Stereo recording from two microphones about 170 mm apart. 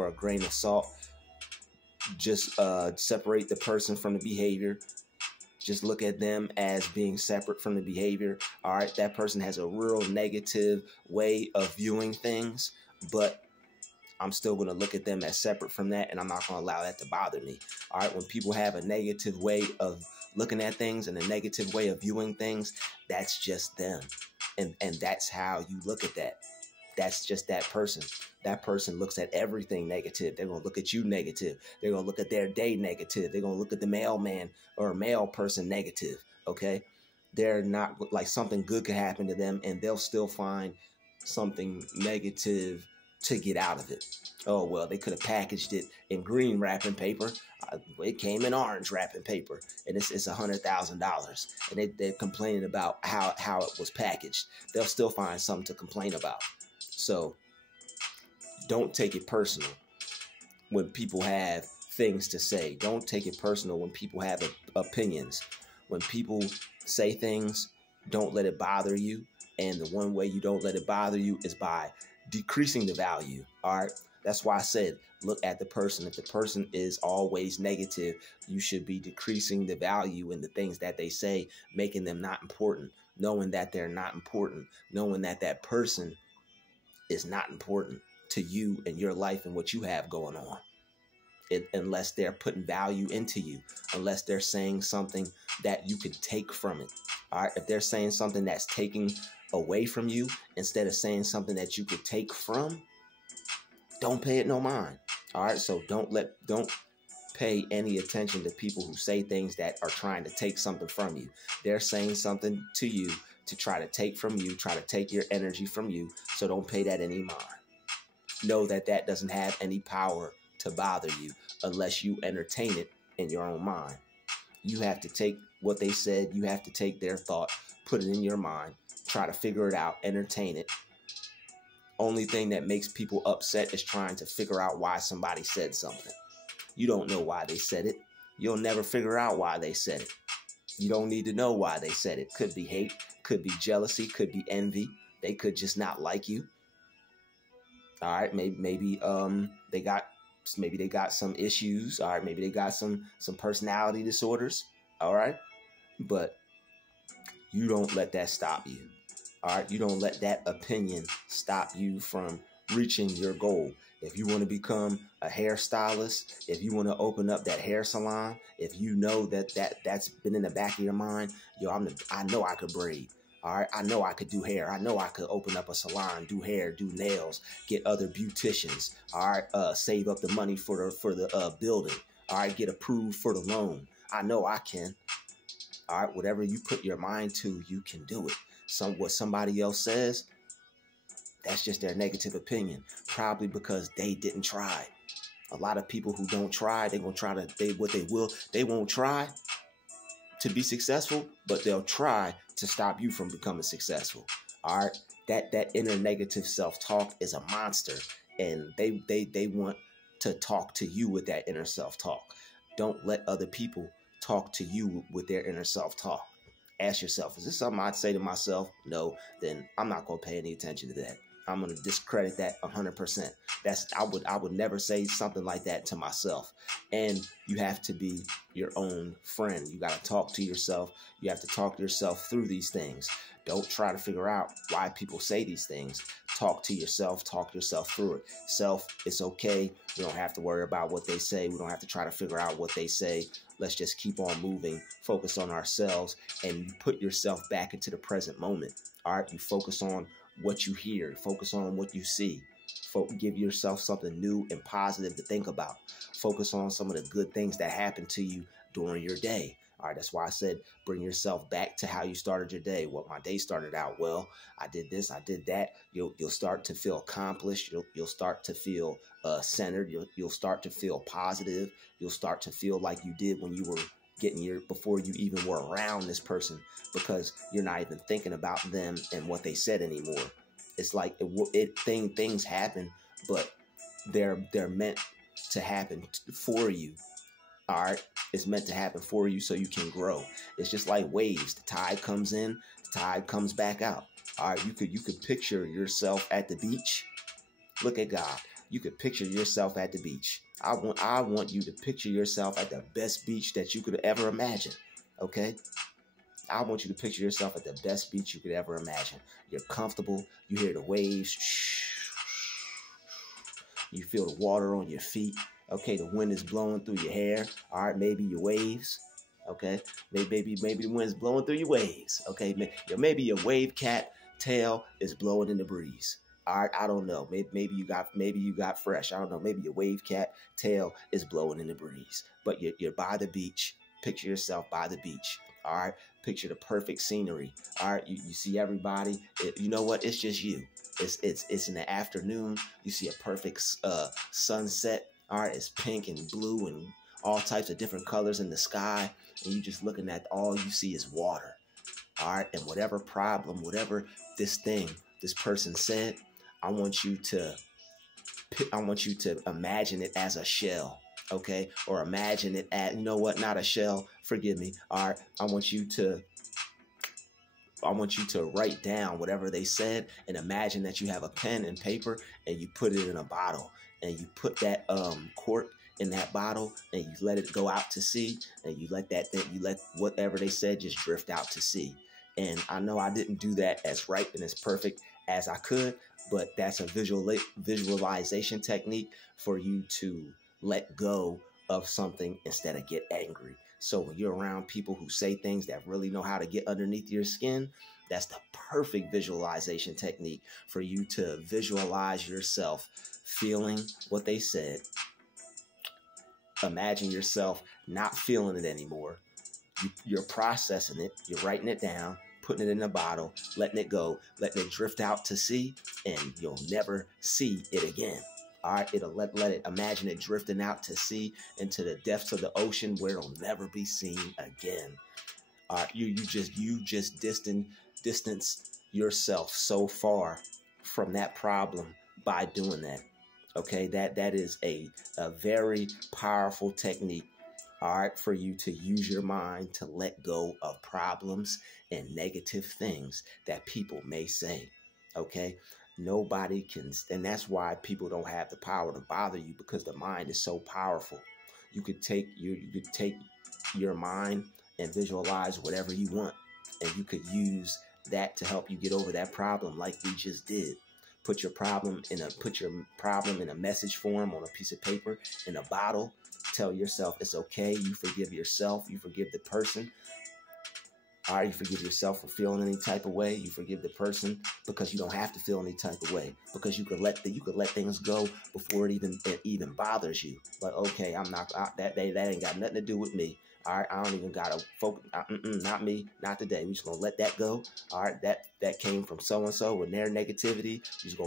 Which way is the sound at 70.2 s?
Centre (ahead or behind).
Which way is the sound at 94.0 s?
Centre (ahead or behind).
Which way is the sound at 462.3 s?
10° left (ahead or behind).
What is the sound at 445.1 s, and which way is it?
Speech, 10° left (ahead or behind).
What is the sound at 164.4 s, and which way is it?
Speech, 5° left (ahead or behind).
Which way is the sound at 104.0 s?
5° left (ahead or behind).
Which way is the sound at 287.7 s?
10° left (ahead or behind).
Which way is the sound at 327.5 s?
5° left (ahead or behind).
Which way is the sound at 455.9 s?
5° left (ahead or behind).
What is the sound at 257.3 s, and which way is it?
Speech, 5° left (ahead or behind).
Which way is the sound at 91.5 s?
5° left (ahead or behind).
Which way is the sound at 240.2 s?
5° left (ahead or behind).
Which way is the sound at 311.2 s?
5° left (ahead or behind).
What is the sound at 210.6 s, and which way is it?
Speech, 5° left (ahead or behind).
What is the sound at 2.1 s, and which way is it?
Speech, 5° left (ahead or behind).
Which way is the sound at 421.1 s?
Centre (ahead or behind).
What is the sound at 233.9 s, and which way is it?
Speech, 5° left (ahead or behind).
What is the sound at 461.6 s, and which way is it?
Speech, 20° left (ahead or behind).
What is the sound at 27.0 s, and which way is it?
Speech, centre (ahead or behind).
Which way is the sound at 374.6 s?
5° left (ahead or behind).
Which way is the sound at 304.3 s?
5° left (ahead or behind).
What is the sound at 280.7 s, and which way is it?
Speech, 10° left (ahead or behind).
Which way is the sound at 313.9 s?
5° left (ahead or behind).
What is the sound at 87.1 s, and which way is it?
Speech, centre (ahead or behind).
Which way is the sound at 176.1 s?
5° left (ahead or behind).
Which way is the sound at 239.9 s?
20° left (ahead or behind).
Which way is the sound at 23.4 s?
Centre (ahead or behind).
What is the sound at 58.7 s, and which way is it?
Speech, centre (ahead or behind).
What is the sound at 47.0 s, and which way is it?
Speech, centre (ahead or behind).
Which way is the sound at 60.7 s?
Centre (ahead or behind).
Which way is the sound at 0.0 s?
5° left (ahead or behind).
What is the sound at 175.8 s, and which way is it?
Speech, 20° left (ahead or behind).